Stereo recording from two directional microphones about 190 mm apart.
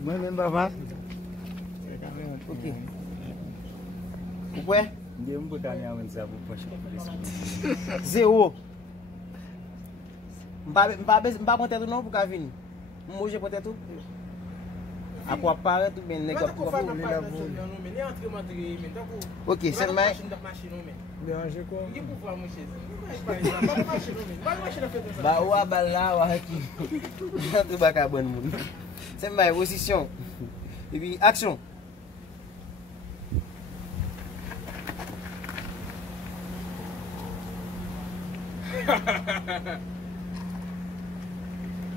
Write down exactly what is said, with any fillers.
Mwen papa. Ok. Pourquoi? Je me botane avec ça pour poche. Zéro. M'pa m'pa monter tout non pour ka venir. Moi je porter tout. À quoi paraît tout bien nèg pour faire la mais entrer matériel mais tant pour. OK, c'est mais déranger quoi? Qui pour voir mon chez. Pas marcher non pas marcher fait. Ba wa bala wa ki. Tout ba ka bonne moun. C'est ma position. Et puis action.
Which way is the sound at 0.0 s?
15° left (ahead or behind).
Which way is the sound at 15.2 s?
25° left (ahead or behind).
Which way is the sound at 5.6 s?
15° right (ahead or behind).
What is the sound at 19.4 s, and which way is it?
A man's voice, 25° left (ahead or behind).